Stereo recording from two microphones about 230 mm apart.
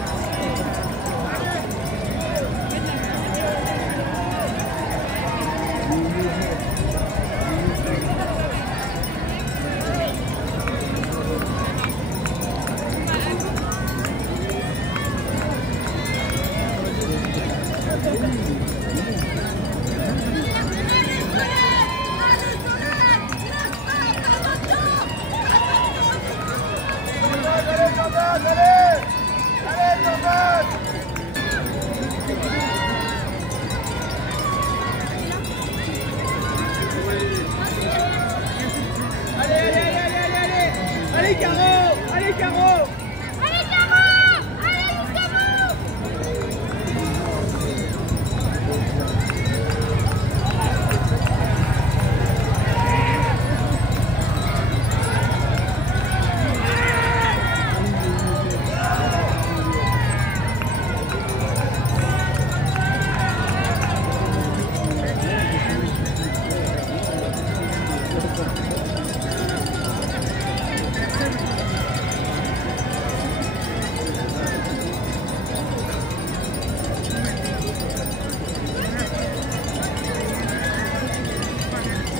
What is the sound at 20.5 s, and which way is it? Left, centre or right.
Run, left.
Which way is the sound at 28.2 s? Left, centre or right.
Centre.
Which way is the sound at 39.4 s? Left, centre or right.
Left.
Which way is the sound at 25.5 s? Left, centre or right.
Left.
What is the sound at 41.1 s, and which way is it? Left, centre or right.
Run, left.